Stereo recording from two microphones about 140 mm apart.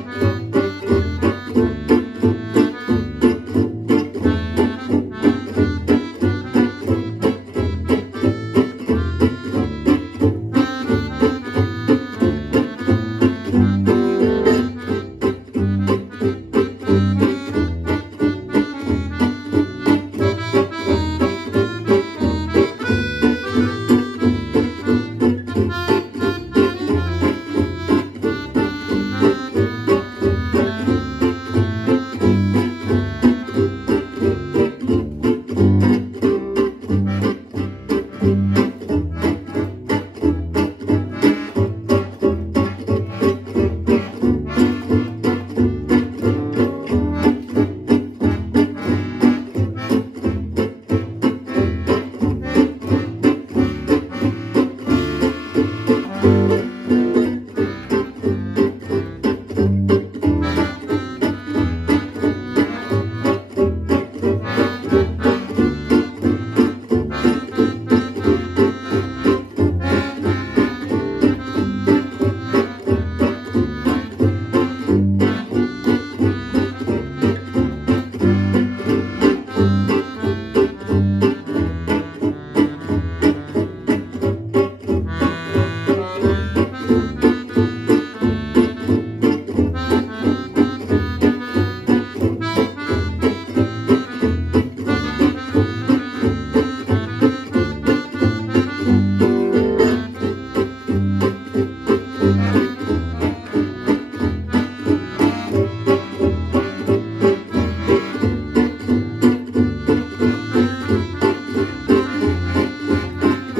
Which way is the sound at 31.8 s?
30° right (ahead or behind).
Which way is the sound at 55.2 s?
30° right (ahead or behind).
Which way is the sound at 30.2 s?
30° right (ahead or behind).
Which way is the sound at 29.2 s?
30° right (ahead or behind).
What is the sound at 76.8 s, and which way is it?
Music, 30° right (ahead or behind).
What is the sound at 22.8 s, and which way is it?
Accordion, centre (ahead or behind).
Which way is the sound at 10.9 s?
30° right (ahead or behind).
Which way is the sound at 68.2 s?
30° right (ahead or behind).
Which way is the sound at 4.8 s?
30° right (ahead or behind).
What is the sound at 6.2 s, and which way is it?
Music, 30° right (ahead or behind).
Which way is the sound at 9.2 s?
30° right (ahead or behind).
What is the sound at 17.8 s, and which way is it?
Music, 30° right (ahead or behind).